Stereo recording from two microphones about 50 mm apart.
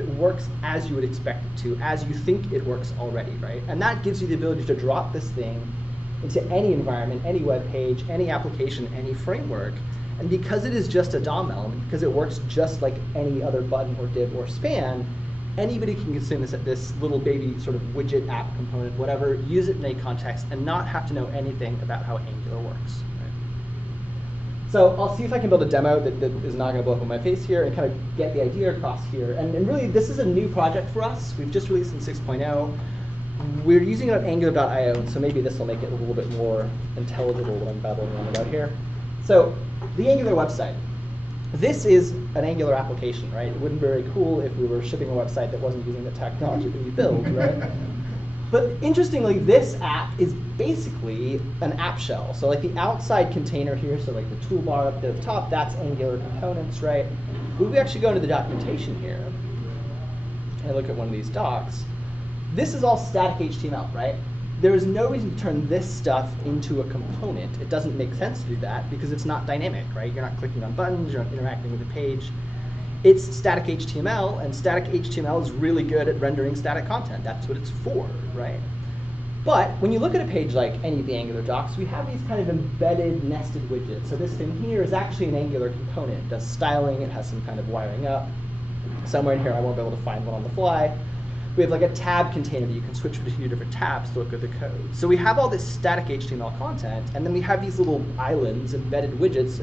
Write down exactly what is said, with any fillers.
It works as you would expect it to, as you think it works already, right? And that gives you the ability to drop this thing into any environment, any web page, any application, any framework. And because it is just a D O M element, because it works just like any other button or div or span, anybody can consume this, this little baby sort of widget app component, whatever, use it in a context and not have to know anything about how Angular works. Right? So I'll see if I can build a demo that, that is not going to blow up in my face here and kind of get the idea across here. And, and really, this is a new project for us. We've just released in six point oh. We're using it on Angular dot i o, so maybe this will make it a little bit more intelligible what I'm babbling on about here. So the Angular website. This is an Angular application, right? It wouldn't be very cool if we were shipping a website that wasn't using the technology that we build, right? But interestingly, this app is basically an app shell. So like the outside container here, so like the toolbar up at the top, that's Angular components, right? But we actually go into the documentation here and look at one of these docs. This is all static H T M L, right? There is no reason to turn this stuff into a component. It doesn't make sense to do that because it's not dynamic, right? You're not clicking on buttons, you're not interacting with the page. It's static H T M L, and static H T M L is really good at rendering static content. That's what it's for, right? But when you look at a page like any of the Angular docs, we have these kind of embedded nested widgets. So this thing here is actually an Angular component. It does styling, it has some kind of wiring up. Somewhere in here I won't be able to find one on the fly. We have like a tab container that you can switch between your different tabs to look at the code. So we have all this static H T M L content, and then we have these little islands, embedded widgets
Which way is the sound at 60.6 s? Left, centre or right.
Centre.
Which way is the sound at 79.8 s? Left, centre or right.
Centre.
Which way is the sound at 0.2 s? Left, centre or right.
Centre.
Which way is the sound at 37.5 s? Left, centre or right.
Centre.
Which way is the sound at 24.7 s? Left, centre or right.
Centre.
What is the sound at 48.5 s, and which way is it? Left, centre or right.
A woman's voice, centre.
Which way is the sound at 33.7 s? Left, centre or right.
Centre.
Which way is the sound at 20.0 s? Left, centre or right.
Centre.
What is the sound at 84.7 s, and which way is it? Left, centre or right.
Speech, centre.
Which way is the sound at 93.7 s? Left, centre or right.
Centre.